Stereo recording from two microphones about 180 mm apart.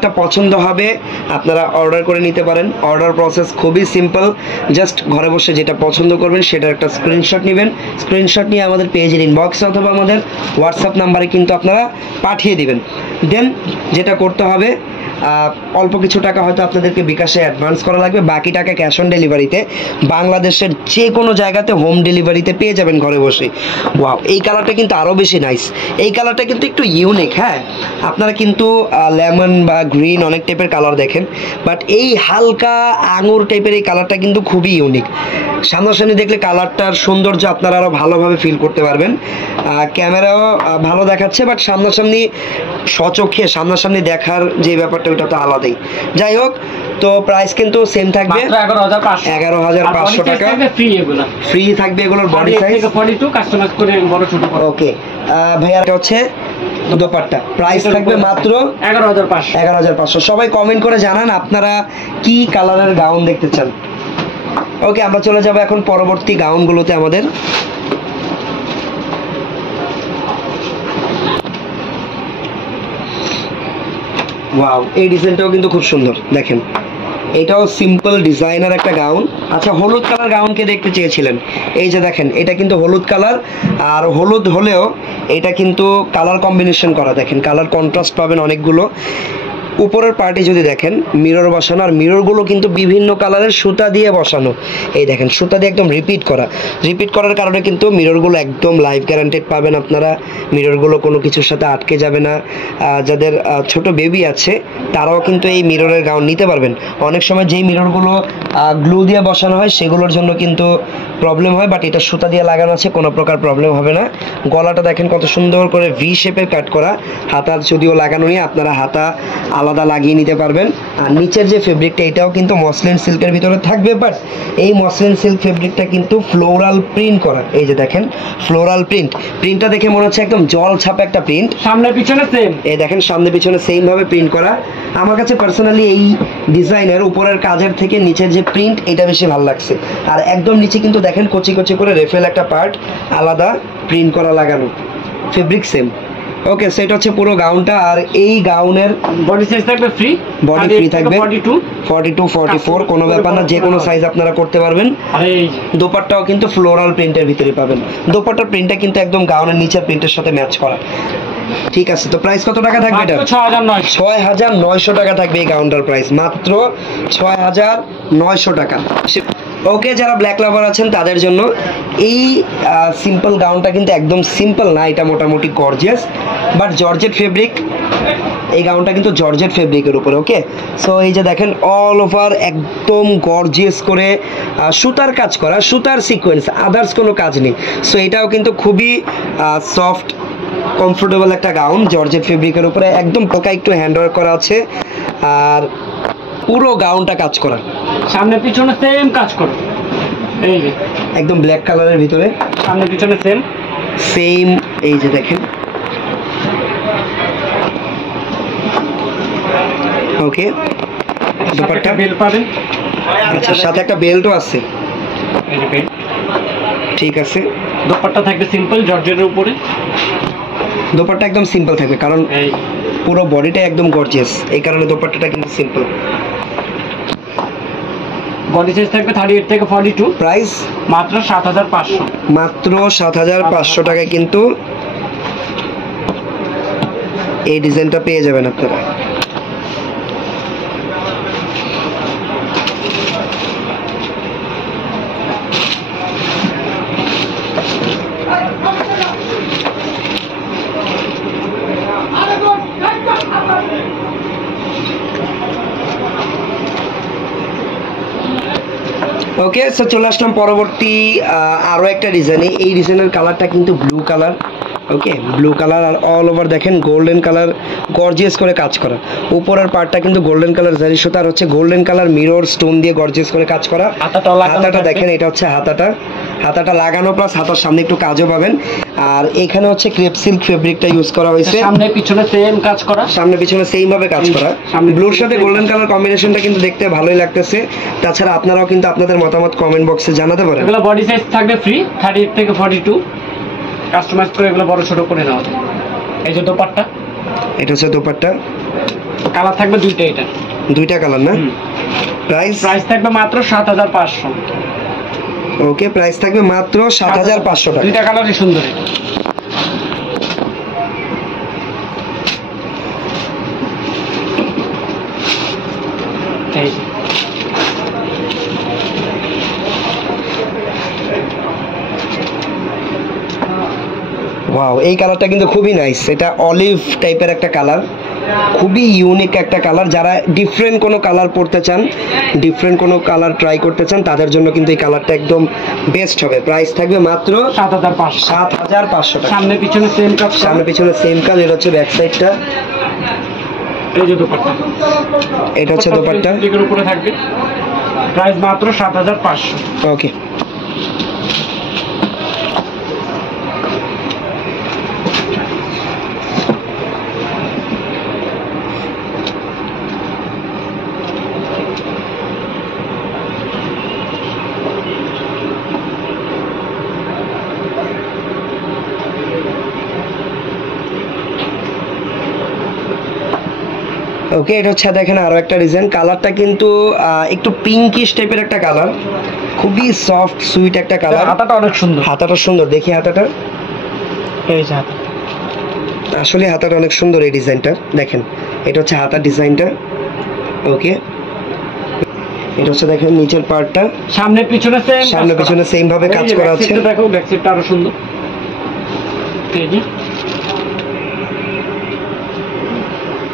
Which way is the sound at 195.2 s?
75° left (ahead or behind).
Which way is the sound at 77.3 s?
80° left.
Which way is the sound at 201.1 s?
80° left.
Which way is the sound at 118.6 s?
45° left (ahead or behind).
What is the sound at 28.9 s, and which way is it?
A man's voice, 65° left (ahead or behind).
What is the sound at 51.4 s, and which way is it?
A man's voice, 80° left.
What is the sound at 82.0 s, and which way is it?
A man's voice, 60° left (ahead or behind).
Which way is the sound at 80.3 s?
90° left.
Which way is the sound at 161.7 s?
75° left (ahead or behind).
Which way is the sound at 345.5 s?
60° left (ahead or behind).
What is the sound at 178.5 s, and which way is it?
A man's voice, 75° left (ahead or behind).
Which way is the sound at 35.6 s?
65° left (ahead or behind).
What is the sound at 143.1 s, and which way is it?
A man's voice, 50° left (ahead or behind).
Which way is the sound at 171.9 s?
60° left (ahead or behind).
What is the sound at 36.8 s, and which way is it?
A man's voice, 35° left (ahead or behind).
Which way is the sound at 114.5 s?
60° left (ahead or behind).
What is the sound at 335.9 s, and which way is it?
Speech, 45° left (ahead or behind).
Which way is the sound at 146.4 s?
70° left (ahead or behind).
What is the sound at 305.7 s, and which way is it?
A man's voice, 70° left (ahead or behind).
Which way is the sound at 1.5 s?
45° left (ahead or behind).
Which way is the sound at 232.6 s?
65° left (ahead or behind).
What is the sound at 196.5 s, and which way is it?
Speech, 60° left (ahead or behind).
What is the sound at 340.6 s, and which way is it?
A man's voice, 75° left (ahead or behind).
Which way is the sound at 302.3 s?
45° left (ahead or behind).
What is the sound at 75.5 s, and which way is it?
A man's voice, 75° left (ahead or behind).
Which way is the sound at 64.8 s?
70° left (ahead or behind).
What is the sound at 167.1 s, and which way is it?
Speech, 90° left.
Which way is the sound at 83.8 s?
45° left (ahead or behind).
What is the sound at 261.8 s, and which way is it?
Speech, 50° left (ahead or behind).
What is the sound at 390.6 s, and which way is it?
Speech, 65° left (ahead or behind).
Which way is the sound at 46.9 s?
70° left (ahead or behind).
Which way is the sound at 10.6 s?
70° left (ahead or behind).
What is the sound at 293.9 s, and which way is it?
A man's voice, 15° left (ahead or behind).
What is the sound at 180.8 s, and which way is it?
A man's voice, 45° left (ahead or behind).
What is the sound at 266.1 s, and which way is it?
A man's voice, 75° left (ahead or behind).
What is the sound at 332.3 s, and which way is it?
A man's voice, 75° left (ahead or behind).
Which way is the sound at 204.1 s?
90° left.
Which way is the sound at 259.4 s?
55° left (ahead or behind).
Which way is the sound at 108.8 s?
65° left (ahead or behind).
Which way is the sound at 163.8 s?
85° left.